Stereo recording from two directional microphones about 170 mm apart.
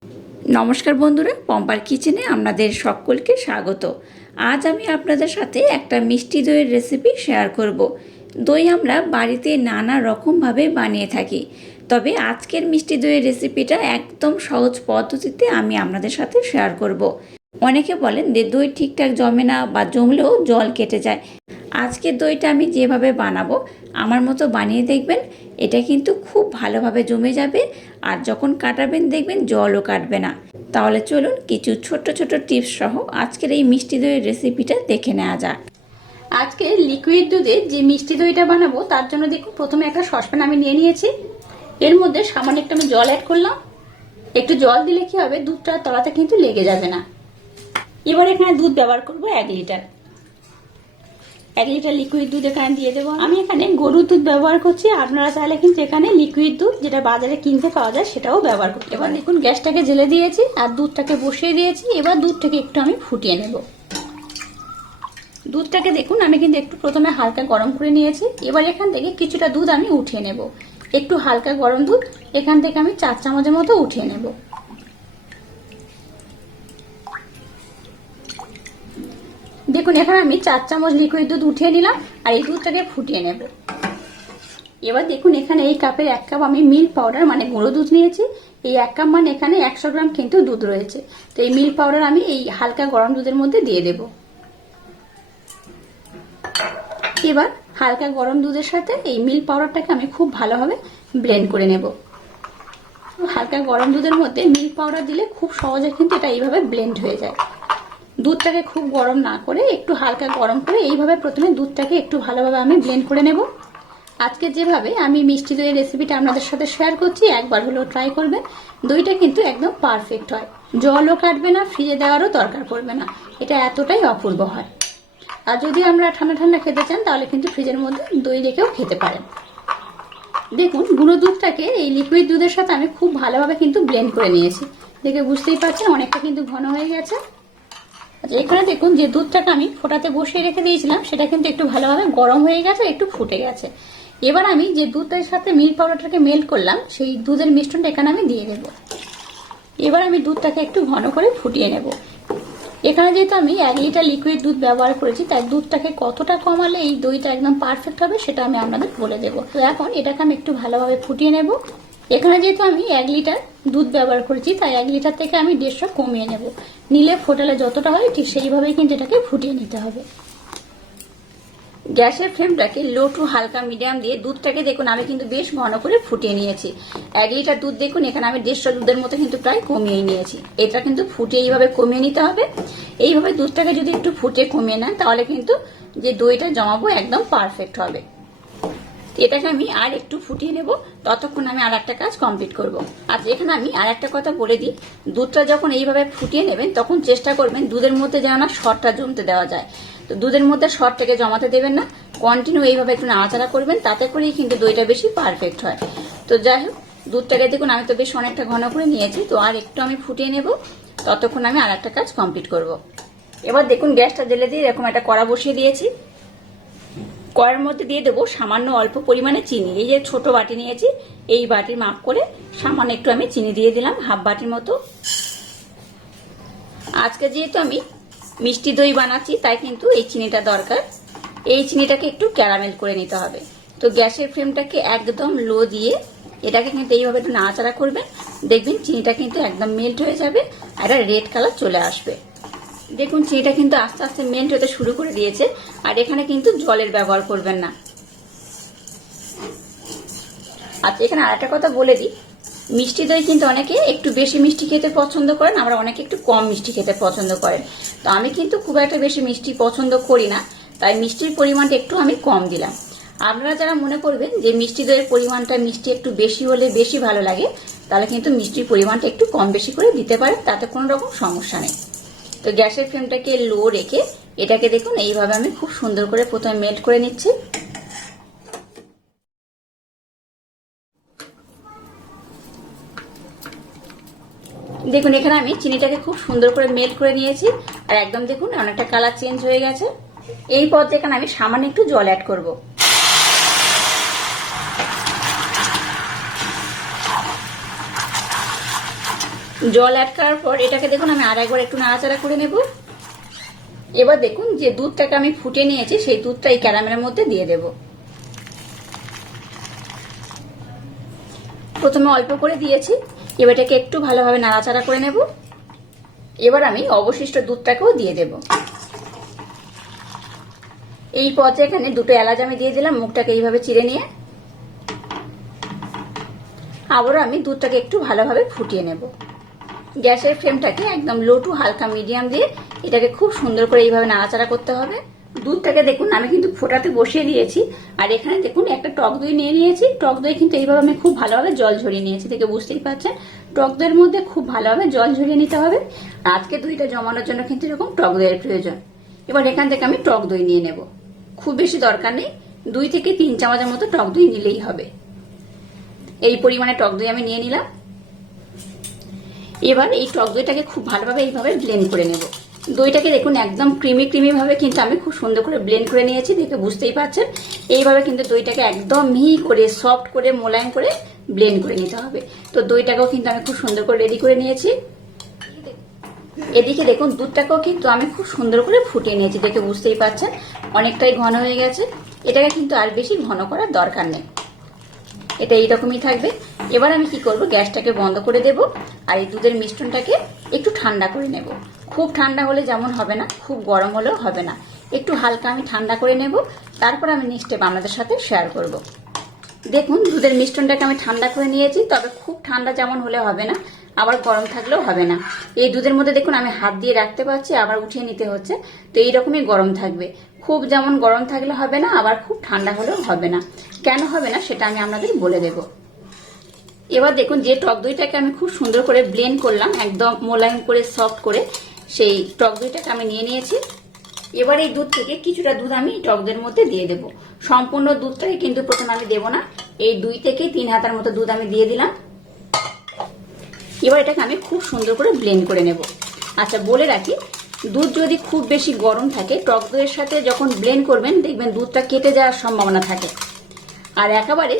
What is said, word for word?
নমস্কার বন্ধুরা, পম্পার কিচেনে আপনাদের সকলকে স্বাগত। আজ আমি আপনাদের সাথে একটা মিষ্টি দইয়ের রেসিপি শেয়ার করব। দই আমরা বাড়িতে নানা রকমভাবে বানিয়ে থাকি, তবে আজকের মিষ্টি দইয়ের রেসিপিটা একদম সহজ পদ্ধতিতে আমি আপনাদের সাথে শেয়ার করব। অনেকে বলেন যে দই ঠিকঠাক জমে না বা জমলেও জল কেটে যায়। আজকের দইটা আমি যেভাবে বানাবো আমার মতো বানিয়ে দেখবেন, এটা কিন্তু খুব ভালোভাবে জমে যাবে আর যখন কাটাবেন দেখবেন জলও কাটবে না। তাহলে চলুন কিছু ছোট ছোট টিপস সহ আজকের এই মিষ্টি দইয়ের রেসিপিটা দেখে নেওয়া যাক। আজকে লিকুইড দুধে যে মিষ্টি দইটা বানাবো তার জন্য দেখুন প্রথমে একটা সসপ্যান আমি নিয়ে নিয়েছি। এর মধ্যে সামান্য একটু আমি জল অ্যাড করলাম। একটু জল দিলে কি হবে, দুধটা তলাতে কিন্তু লেগে যাবে না। এবার এখানে দুধ ব্যবহার করবো এক লিটার। এক লিটার লিকুইড দুধ এখানে দিয়ে দেবো। আমি এখানে গরুর দুধ ব্যবহার করছি, আপনারা চাইলে কিন্তু এখানে লিকুইড দুধ যেটা বাজারে কিনতে পাওয়া যায় সেটাও ব্যবহার করতে পারেন। এবার দেখুন গ্যাসটাকে জ্বেলে দিয়েছি আর দুধটাকে বসিয়ে দিয়েছি। এবার দুধটাকে একটু আমি ফুটিয়ে নেব। দুধটাকে দেখুন আমি কিন্তু একটু প্রথমে হালকা গরম করে নিয়েছি। এবার এখান থেকে কিছুটা দুধ আমি উঠিয়ে নেব। একটু হালকা গরম দুধ এখান থেকে আমি চার চামচের মতো উঠিয়ে নেব। দেখুন এখন আমি চার চামচ লিকুইড দুধ উঠিয়ে নিলাম আর এই দুধটাকে ফুটিয়ে নেব। এবার দেখুন এখানে এই কাপের এক কাপ আমি মিল্ক পাউডার মানে গুঁড়ো দুধ নিয়েছি। এই এক কাপ মানে এখানে একশো গ্রাম কিন্তু দুধ রয়েছে। তো এই মিল্ক পাউডার আমি এই হালকা গরম দুধের মধ্যে দিয়ে দেব। এবার হালকা গরম দুধের সাথে এই মিল্ক পাউডারটাকে আমি খুব ভালোভাবে ব্লেন্ড করে নেব। হালকা গরম দুধের মধ্যে মিল্ক পাউডার দিলে খুব সহজে কিন্তু এটা এইভাবে ব্লেন্ড হয়ে যায়। দুধটাকে খুব গরম না করে একটু হালকা গরম করে এইভাবে প্রথমে দুধটাকে একটু ভালোভাবে আমি ব্লেন্ড করে নেব। আজকে যেভাবে আমি মিষ্টি দইয়ের রেসিপিটা আপনাদের সাথে শেয়ার করছি একবার হলেও ট্রাই করবেন। দইটা কিন্তু একদম পারফেক্ট হয়, জলও কাটবে না, ফ্রিজে দেওয়ারও দরকার পড়বে না। এটা এতটাই অপূর্ব হয়। আর যদি আমরা ঠান্ডা ঠান্ডা খেতে চান তাহলে কিন্তু ফ্রিজের মধ্যে দই রেখেও খেতে পারেন। দেখুন গুঁড়ো দুধটাকে এই লিকুইড দুধের সাথে আমি খুব ভালোভাবে কিন্তু ব্লেন্ড করে নিয়েছি। দেখে বুঝতেই পারছেন অনেকটা কিন্তু ঘন হয়ে গেছে। আচ্ছা এখানে দেখুন যে দুধটাকে আমি ফোটাতে বসিয়ে রেখে দিয়েছিলাম সেটা কিন্তু একটু ভালোভাবে গরম হয়ে গেছে, একটু ফুটে গেছে। এবার আমি যে দুধের সাথে মিল্ক পাউডারটাকে মেল্ট করলাম সেই দুধের মিশ্রণটা এখানে আমি দিয়ে দেব। এবার আমি দুধটাকে একটু ঘন করে ফুটিয়ে নেব। এখানে যেহেতু আমি এক লিটার লিকুইড দুধ ব্যবহার করেছি তাই দুধটাকে কতটা কমালে এই দইটা একদম পারফেক্ট হবে সেটা আমি আপনাদের বলে দেবো। তো এখন এটাকে আমি একটু ভালোভাবে ফুটিয়ে নেব। এখানে যেহেতু আমি এক লিটার দুধ ব্যবহার করেছি তাই এক লিটার থেকে আমি দেড়শো কমিয়ে নেব। নিলে ফোটালে যতটা হয় ঠিক সেইভাবেই কিন্তু এটাকে ফুটিয়ে নিতে হবে। গ্যাসের ফ্লেমটাকে লো টু হালকা মিডিয়াম দিয়ে দুধটাকে দেখুন আমি কিন্তু বেশ ঘন করে ফুটিয়ে নিয়েছি। এক লিটার দুধ দেখুন এখানে আমি দেড়শো দুধের মতো কিন্তু প্রায় কমিয়ে নিয়েছি। এটা কিন্তু ফুটিয়ে এইভাবে কমিয়ে নিতে হবে। এইভাবে দুধটাকে যদি একটু ফুটিয়ে কমিয়ে নেন তাহলে কিন্তু যে দইটা জমাবো একদম পারফেক্ট হবে। এটাকে আমি আর একটু ফুটিয়ে নেব, ততক্ষণ আমি আর একটা কাজ কমপ্লিট করব। আচ্ছা এখানে আমি আর একটা কথা বলে দিই, দুধটা যখন এইভাবে ফুটিয়ে নেবেন তখন চেষ্টা করবেন দুধের মধ্যে যেন না সরটা জমতে দেওয়া যায়। তো দুধের মধ্যে সরটাকে জমাতে দেবেন না, কন্টিনিউ এইভাবে একটু নাড়াচাড়া করবেন, তাতে করেই কিন্তু দইটা বেশি পারফেক্ট হয়। তো যাই হোক দুধটাকে দেখুন আমি তো বেশ অনেকটা ঘন করে নিয়েছি, তো আর একটু আমি ফুটিয়ে নেব, ততক্ষণ আমি আর একটা কাজ কমপ্লিট করব। এবার দেখুন গ্যাসটা জ্বেলে দিয়ে এরকম একটা কড়া বসিয়ে দিয়েছি। কড়ার মধ্যে দিয়ে দেবো সামান্য অল্প পরিমাণে চিনি। এই যে ছোট বাটি নিয়েছি এই বাটির মাপ করে সামান্য একটু আমি চিনি দিয়ে দিলাম, হাফ বাটির মতো। আজকে যেহেতু আমি মিষ্টি দই বানাচ্ছি তাই কিন্তু এই চিনিটা দরকার। এই চিনিটাকে একটু ক্যারামেল করে নিতে হবে। তো গ্যাসের ফ্লেমটাকে একদম লো দিয়ে এটাকে কিন্তু এইভাবে একটু নাড়াচাড়া করবেন, দেখবেন চিনিটা কিন্তু একদম মেল্ট হয়ে যাবে আর একটা রেড কালার চলে আসবে। দেখুন চিনিটা কিন্তু আস্তে আস্তে মেল্ট হতে শুরু করে দিয়েছে। আর এখানে কিন্তু জলের ব্যবহার করবেন না। আচ্ছা, এখানে আরেকটা কথা বলে দিই, মিষ্টি দই কিন্তু অনেকে একটু বেশি মিষ্টি খেতে পছন্দ করেন, আমরা অনেকে একটু কম মিষ্টি খেতে পছন্দ করেন। তো আমি কিন্তু খুব একটা বেশি মিষ্টি পছন্দ করি না, তাই মিষ্টির পরিমাণটা একটু আমি কম দিলাম। আপনারা যারা মনে করবেন যে মিষ্টি দইয়ের পরিমাণটা মিষ্টি একটু বেশি হলে বেশি ভালো লাগে, তাহলে কিন্তু মিষ্টির পরিমাণটা একটু কম বেশি করে দিতে পারেন, তাতে কোনো রকম সমস্যা নেই। তো গ্যাসের ফ্লেমটাকে লো রেখে এটাকে দেখুন এইভাবে আমি খুব সুন্দর করে প্রথমে মেল্ট করে নিচ্ছি। দেখুন এখানে আমি চিনিটাকে খুব সুন্দর করে মেল্ট করে নিয়েছি আর একদম দেখুন অনেকটা কালার চেঞ্জ হয়ে গেছে। এই পর্যায়ে এখানে আমি সামান্য একটু জল অ্যাড করব। জল অ্যাড করার পর এটাকে দেখুন আমি আর একবার একটু নাড়াচাড়া করে নেব। এবার দেখুন যে দুধটাকে আমি ফুটে নিয়েছি সেই দুধটা এই ক্যারামেলের মধ্যে দিয়ে দেব। প্রথমে অল্প করে দিয়েছি, এবার এটাকে একটু ভালোভাবে নাড়াচাড়া করে নেব। এবার আমি অবশিষ্ট দুধটাকেও দিয়ে দেব। এই পর্যায়ে এখানে দুটো এলাচ আমি দিয়ে দিলাম, মুখটাকে এইভাবে চিড়ে নিয়ে। আবারও আমি দুধটাকে একটু ভালোভাবে ফুটিয়ে নেব। গ্যাসের ফ্লেমটাকে একদম লো টু হালকা মিডিয়াম দিয়ে এটাকে খুব সুন্দর করে এইভাবে নাড়াচাড়া করতে হবে। দুধটাকে দেখুন আমি কিন্তু ফোটাতে বসিয়ে দিয়েছি আর এখানে দেখুন একটা টক দই নিয়ে নিয়েছি। টক দই কিন্তু এইভাবে আমি খুব ভালোভাবে জল ঝরিয়ে নিয়েছি, দেখে বুঝতেই পারছেন টক দইয়ের মধ্যে খুব ভালোভাবে জল ঝরিয়ে নিতে হবে। আজকে দইটা জমানোর জন্য কিন্তু এরকম টক দইয়ের প্রয়োজন। এবার এখান থেকে আমি টক দই নিয়ে নেব, খুব বেশি দরকার নেই, দুই থেকে তিন চামচের মতো টক দই নিলেই হবে। এই পরিমাণে টক দই আমি নিয়ে নিলাম। এবার এই টক দইটাকে খুব ভালোভাবে এইভাবে ব্লেন্ড করে নেব। দইটাকে দেখুন একদম ক্রিমি ক্রিমি ভাবে কিন্তু আমি খুব সুন্দর করে ব্লেন্ড করে নিয়েছি, দেখে বুঝতেই পারছেন। এইভাবে কিন্তু দইটাকে একদম মিহি করে সফট করে মোলায়েম করে ব্লেন্ড করে নিতে হবে। তো দইটাকেও কিন্তু আমি খুব সুন্দর করে রেডি করে নিয়েছি। এদিকে দেখুন দুধটাকেও কিন্তু আমি খুব সুন্দর করে ফুটিয়ে নিয়েছি, দেখে বুঝতেই পারছেন অনেকটাই ঘন হয়ে গেছে। এটাকে কিন্তু আর বেশি ঘন করার দরকার নেই, এটা এইরকমই থাকবে। এবার আমি কি করব, গ্যাসটাকে বন্ধ করে দেব আর এই দুধের মিশ্রণটাকে একটু ঠান্ডা করে নেব। খুব ঠান্ডা হলে যেমন হবে না, খুব গরম হলেও হবে না, একটু হালকা আমি ঠান্ডা করে নেব। তারপর আমি নেক্সট স্টেপ আপনাদের সাথে শেয়ার করব। দেখুন দুধের মিশ্রণটাকে আমি ঠান্ডা করে নিয়েছি, তবে খুব ঠান্ডা যেমন হলে হবে না, আবার গরম থাকলেও হবে না। এই দুধের মধ্যে দেখুন আমি হাত দিয়ে রাখতে পারছি, আবার উঠিয়ে নিতে হচ্ছে। তো এইরকমই গরম থাকবে, খুব যেমন গরম থাকলে হবে না, আবার খুব ঠান্ডা হলেও হবে না। কেন হবে না সেটা আমি আপনাদের বলে দেব। এবার দেখুন যে টক দইটাকে আমি খুব সুন্দর করে ব্লেন্ড করলাম, একদম মোলায়েম করে সফট করে, সেই টক দইটাকে আমি নিয়ে নিয়েছি। এবার এই দুধ থেকে কিছুটা দুধ আমি টক দইয়ের মধ্যে দিয়ে দেব। সম্পূর্ণ দুধটাকে কিন্তু প্রথমে আমি দেব না, এই দুই থেকে তিন হাতার মতো দুধ আমি দিয়ে দিলাম। এবার এটাকে আমি খুব সুন্দর করে ব্লেন্ড করে নেব। আচ্ছা বলে রাখি, দুধ যদি খুব বেশি গরম থাকে টক দইয়ের সাথে যখন ব্লেন্ড করবেন দেখবেন দুধটা কেটে যাওয়ার সম্ভাবনা থাকে। আর একেবারে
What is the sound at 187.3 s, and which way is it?
Speech, 25° right (ahead or behind).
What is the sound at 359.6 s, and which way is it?
A woman's voice, 35° right (ahead or behind).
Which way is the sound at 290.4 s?
20° right (ahead or behind).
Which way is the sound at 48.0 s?
25° right (ahead or behind).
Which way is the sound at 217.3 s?
35° right (ahead or behind).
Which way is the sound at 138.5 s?
30° right (ahead or behind).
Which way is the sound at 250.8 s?
20° right (ahead or behind).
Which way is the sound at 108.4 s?
25° right (ahead or behind).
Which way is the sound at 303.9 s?
20° right (ahead or behind).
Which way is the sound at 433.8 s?
30° right (ahead or behind).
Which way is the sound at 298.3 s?
Centre (ahead or behind).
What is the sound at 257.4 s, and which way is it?
Speech, 30° right (ahead or behind).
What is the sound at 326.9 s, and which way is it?
Speech, 25° right (ahead or behind).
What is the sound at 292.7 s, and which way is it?
Spray, 5° right (ahead or behind).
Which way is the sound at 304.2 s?
25° right (ahead or behind).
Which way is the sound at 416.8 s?
30° right (ahead or behind).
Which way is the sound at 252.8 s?
30° right (ahead or behind).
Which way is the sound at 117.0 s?
30° right (ahead or behind).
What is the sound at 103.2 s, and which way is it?
A woman's voice, 25° right (ahead or behind).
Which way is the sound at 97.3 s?
25° right (ahead or behind).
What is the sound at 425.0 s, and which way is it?
A woman's voice, 40° left (ahead or behind).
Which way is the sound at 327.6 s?
25° right (ahead or behind).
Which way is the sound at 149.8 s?
35° right (ahead or behind).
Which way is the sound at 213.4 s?
15° right (ahead or behind).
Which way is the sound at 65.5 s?
50° right (ahead or behind).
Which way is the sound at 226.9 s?
30° right (ahead or behind).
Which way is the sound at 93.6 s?
25° right (ahead or behind).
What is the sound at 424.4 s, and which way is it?
Dishes, 50° left (ahead or behind).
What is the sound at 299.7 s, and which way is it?
A woman's voice, 30° right (ahead or behind).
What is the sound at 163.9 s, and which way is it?
A woman's voice, 30° right (ahead or behind).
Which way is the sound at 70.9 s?
25° right (ahead or behind).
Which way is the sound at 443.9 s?
30° right (ahead or behind).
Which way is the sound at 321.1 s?
20° right (ahead or behind).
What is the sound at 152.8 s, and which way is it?
A woman's voice, 30° right (ahead or behind).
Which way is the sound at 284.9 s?
30° right (ahead or behind).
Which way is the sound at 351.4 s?
30° right (ahead or behind).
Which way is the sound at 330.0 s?
25° right (ahead or behind).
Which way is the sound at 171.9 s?
25° right (ahead or behind).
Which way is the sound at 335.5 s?
15° right (ahead or behind).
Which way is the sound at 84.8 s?
30° right (ahead or behind).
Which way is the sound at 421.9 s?
30° right (ahead or behind).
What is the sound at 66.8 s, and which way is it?
A woman's voice, 35° right (ahead or behind).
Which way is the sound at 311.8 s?
30° right (ahead or behind).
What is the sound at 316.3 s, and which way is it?
Speech, 25° right (ahead or behind).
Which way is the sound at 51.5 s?
35° right (ahead or behind).